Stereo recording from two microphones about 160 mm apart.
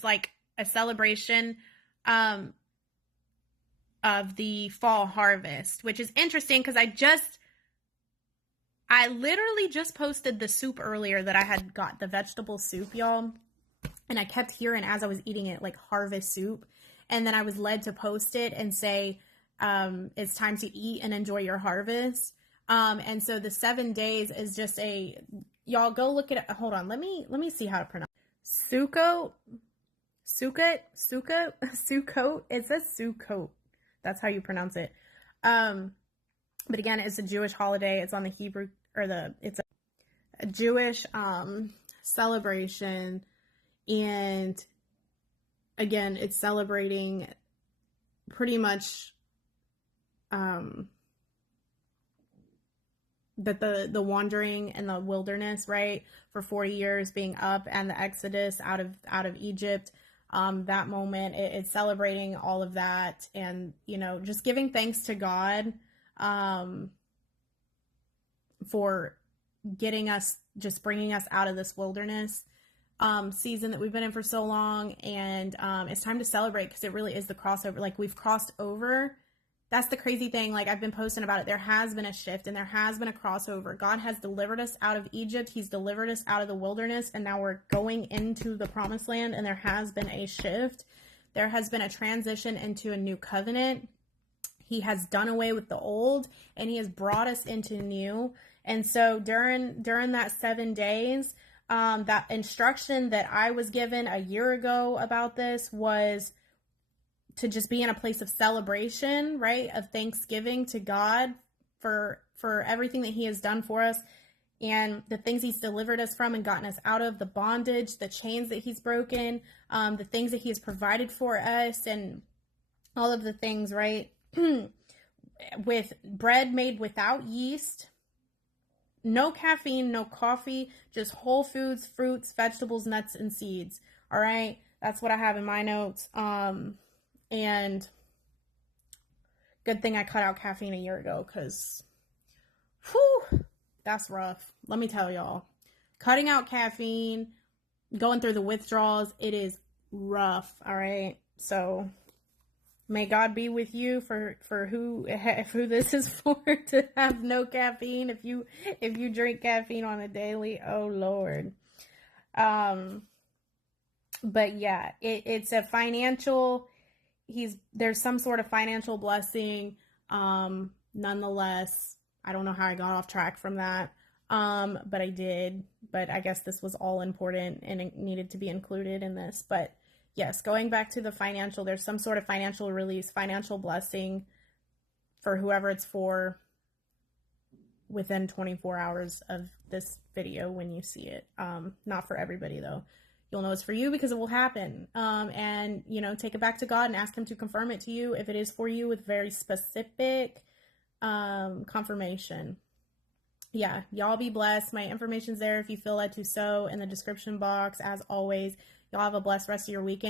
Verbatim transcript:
like a celebration um, of the fall harvest, which is interesting because I just, I literally just posted the soup earlier that I had got, the vegetable soup, y'all. And I kept hearing as I was eating it, like harvest soup. And then I was led to post it and say, um, it's time to eat and enjoy your harvest. Um, and so the seven days is just a, y'all go look at it. Hold on. Let me, let me see how to pronounce it. Sukkot, Sukkot, Sukkot, Sukkot. It says Sukkot. That's how you pronounce it. Um, but again, it's a Jewish holiday. It's on the Hebrew or the, it's a, a Jewish, um, celebration. And again, it's celebrating pretty much, um, that the, the wandering in the wilderness, right, for forty years being up, and the Exodus out of, out of Egypt, um, that moment, it, it's celebrating all of that, and, you know, just giving thanks to God, um, for getting us, just bringing us out of this wilderness, um, season that we've been in for so long. And, um, it's time to celebrate because it really is the crossover. Like, we've crossed over. That's the crazy thing. Like, I've been posting about it. There has been a shift and there has been a crossover. God has delivered us out of Egypt. He's delivered us out of the wilderness, and now we're going into the promised land, and there has been a shift. There has been a transition into a new covenant. He has done away with the old, and he has brought us into new. And so during, during that seven days, um, that instruction that I was given a year ago about this was to just be in a place of celebration, right? Of thanksgiving to God for, for everything that he has done for us and the things he's delivered us from and gotten us out of, the bondage, the chains that he's broken, um, the things that he has provided for us, and all of the things, right? With bread made without yeast, no caffeine, no coffee, just whole foods, fruits, vegetables, nuts, and seeds. All right. That's what I have in my notes. Um, And good thing I cut out caffeine a year ago, because, whew, that's rough. Let me tell y'all. Cutting out caffeine, going through the withdrawals, it is rough, all right? So, may God be with you for, for who who this is for, to have no caffeine if you if you drink caffeine on a daily. Oh, Lord. Um, but, yeah, it, it's a financial... He's there's some sort of financial blessing. Um, nonetheless, I don't know how I got off track from that. Um, but I did, but I guess this was all important and it needed to be included in this. But yes, going back to the financial, there's some sort of financial release, financial blessing for whoever it's for within twenty-four hours of this video when you see it. Um, not for everybody though. You'll know it's for you because it will happen. Um, and, you know, take it back to God and ask him to confirm it to you if it is for you, with very specific um, confirmation. Yeah, y'all be blessed. My information's there if you feel led to sow in the description box. As always, y'all have a blessed rest of your weekend.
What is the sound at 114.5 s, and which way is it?
A woman's voice, 15° left (ahead or behind).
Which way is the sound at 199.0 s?
30° left (ahead or behind).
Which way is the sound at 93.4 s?
20° left (ahead or behind).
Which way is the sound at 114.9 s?
30° left (ahead or behind).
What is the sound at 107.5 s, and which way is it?
Speech, 25° left (ahead or behind).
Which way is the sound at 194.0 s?
45° left (ahead or behind).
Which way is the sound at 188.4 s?
15° left (ahead or behind).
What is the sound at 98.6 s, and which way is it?
A woman's voice, 20° left (ahead or behind).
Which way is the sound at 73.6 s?
30° left (ahead or behind).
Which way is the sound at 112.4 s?
20° left (ahead or behind).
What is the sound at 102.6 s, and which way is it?
Speech, 25° left (ahead or behind).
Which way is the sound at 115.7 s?
20° left (ahead or behind).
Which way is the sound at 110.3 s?
20° left (ahead or behind).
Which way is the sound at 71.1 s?
20° left (ahead or behind).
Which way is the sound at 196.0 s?
25° left (ahead or behind).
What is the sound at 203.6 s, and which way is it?
Speech, 30° left (ahead or behind).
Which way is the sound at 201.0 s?
30° left (ahead or behind).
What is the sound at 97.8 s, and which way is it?
Speech, 30° left (ahead or behind).